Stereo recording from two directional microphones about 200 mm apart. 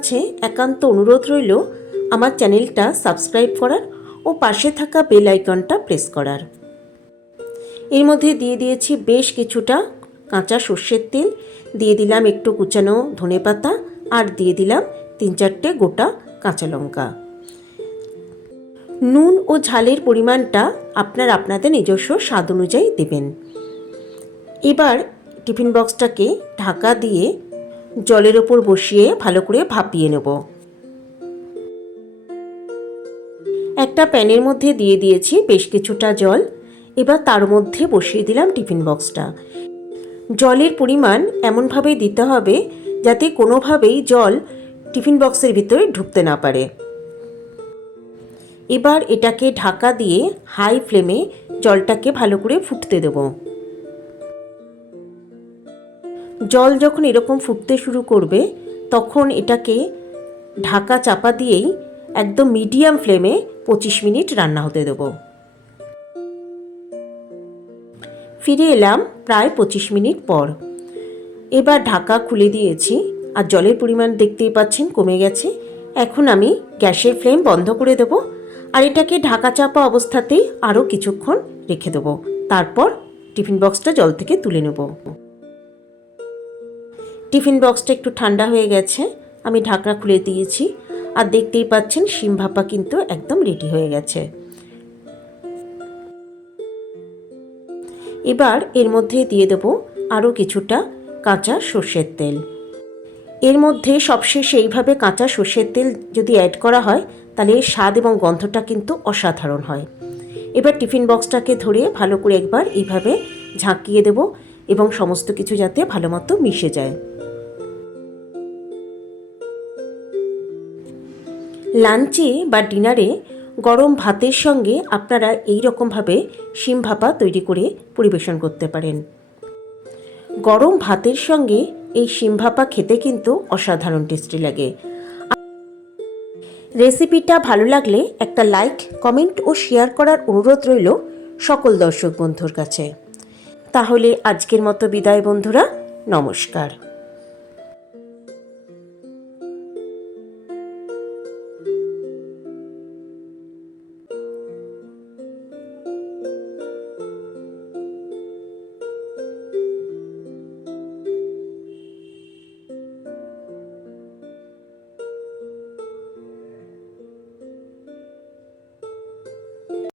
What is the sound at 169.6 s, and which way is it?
Music, 25° left (ahead or behind).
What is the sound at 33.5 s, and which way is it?
A woman's voice, 10° left (ahead or behind).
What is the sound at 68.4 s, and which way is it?
Speech, 10° left (ahead or behind).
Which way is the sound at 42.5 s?
10° left (ahead or behind).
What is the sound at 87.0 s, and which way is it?
Speech, 10° left (ahead or behind).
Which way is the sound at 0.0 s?
10° left (ahead or behind).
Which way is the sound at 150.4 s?
25° left (ahead or behind).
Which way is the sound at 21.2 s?
10° left (ahead or behind).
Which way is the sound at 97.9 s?
15° left (ahead or behind).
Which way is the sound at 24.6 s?
15° left (ahead or behind).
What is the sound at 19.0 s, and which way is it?
Speech, 5° left (ahead or behind).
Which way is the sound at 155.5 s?
25° left (ahead or behind).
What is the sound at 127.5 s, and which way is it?
A woman's voice, 10° left (ahead or behind).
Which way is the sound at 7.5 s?
10° left (ahead or behind).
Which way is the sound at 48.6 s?
15° left (ahead or behind).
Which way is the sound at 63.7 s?
10° left (ahead or behind).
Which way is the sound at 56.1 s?
10° left (ahead or behind).